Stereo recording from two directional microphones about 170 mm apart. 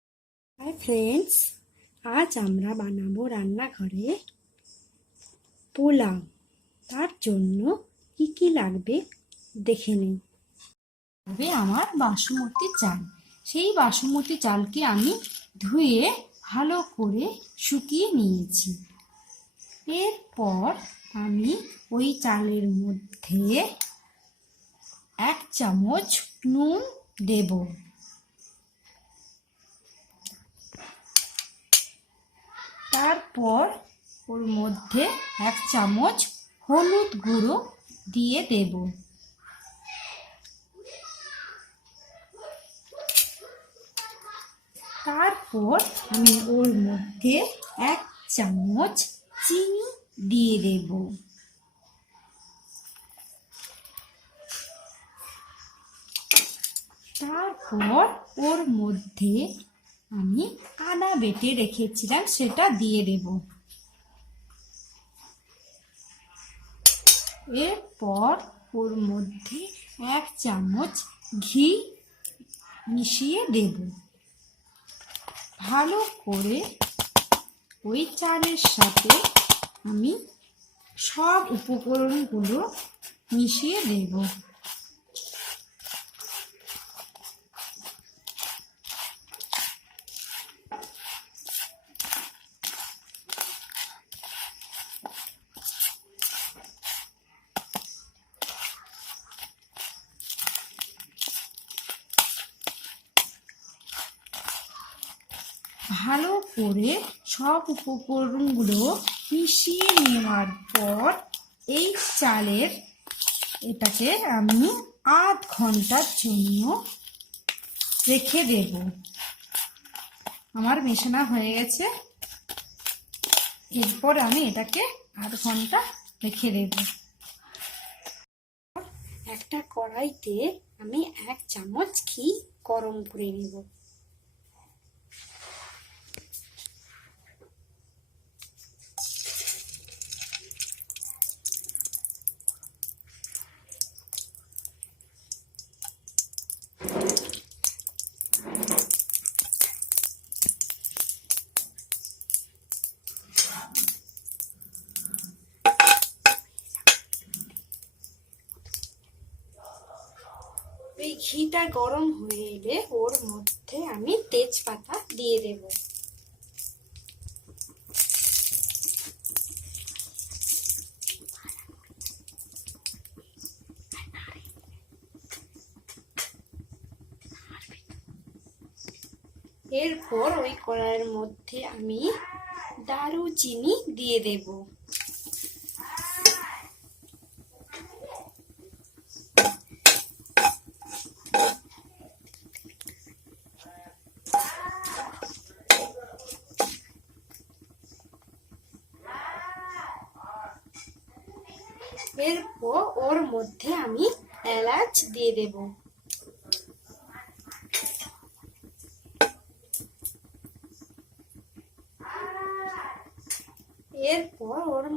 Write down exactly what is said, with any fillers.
Hi friends, আজ আমরা বানাবো রান্নাঘরে পোলাও। তার জন্য কি কি লাগবে দেখে নিই। তবে আমার বাসমতি চাল, সেই বাসমতি চালকে আমি ধুয়ে ভালো করে শুকিয়ে নিয়েছি। এরপর আমি ওই চালের মধ্যে এক চামচ নুন দেব। তারপর ওর মধ্যে এক চামচ হলুদ গুঁড়ো দিয়ে দেব। তারপর আমি ওর মধ্যে এক চামচ চিনি দিয়ে দেব। তারপর ওর মধ্যে আমি আদা বেটে রেখেছিলাম সেটা দিয়ে দেব। এরপর ওর মধ্যে এক চামচ ঘি মিশিয়ে দেব। ভালো করে ওই চালের সাথে আমি সব উপকরণগুলো মিশিয়ে দেব। ভালো করে সব উপকরণগুলো মিশিয়ে নেওয়ার পর এই চালের এটাকে আমি আধ ঘন্টার জন্য রেখে দেব। আমার মেশানো হয়ে গেছে। এরপর আমি এটাকে আধ ঘন্টা রেখে দেব। একটা কড়াইতে আমি এক চামচ ঘি গরম করে নেব। এই ঘিটা গরম হয়ে এলে ওর মধ্যে আমি তেজপাতা দিয়ে দেব। এরপর ওই কড়াইয়ের মধ্যে আমি দারুচিনি দিয়ে দেব। এরপর ওর মধ্যে আমি এলাচ দিয়ে দেব। এরপর ওর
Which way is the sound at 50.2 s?
40° left (ahead or behind).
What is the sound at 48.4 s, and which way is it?
Speech, 45° left (ahead or behind).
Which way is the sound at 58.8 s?
30° left (ahead or behind).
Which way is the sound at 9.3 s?
5° left (ahead or behind).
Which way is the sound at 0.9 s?
25° left (ahead or behind).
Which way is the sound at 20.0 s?
35° left (ahead or behind).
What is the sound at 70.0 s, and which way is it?
A woman's voice, 35° left (ahead or behind).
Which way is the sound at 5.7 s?
25° left (ahead or behind).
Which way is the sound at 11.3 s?
30° left (ahead or behind).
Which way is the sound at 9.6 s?
20° left (ahead or behind).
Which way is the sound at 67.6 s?
25° left (ahead or behind).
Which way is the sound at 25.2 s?
35° left (ahead or behind).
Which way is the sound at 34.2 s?
40° left (ahead or behind).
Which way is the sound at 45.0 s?
30° left (ahead or behind).